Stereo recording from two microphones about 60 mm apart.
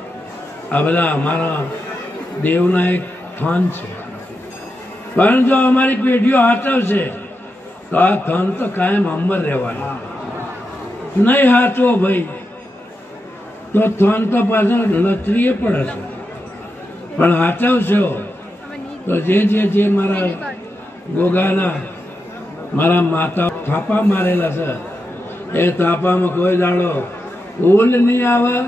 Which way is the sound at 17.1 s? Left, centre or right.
Left.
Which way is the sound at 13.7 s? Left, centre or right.
Left.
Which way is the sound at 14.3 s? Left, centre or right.
Left.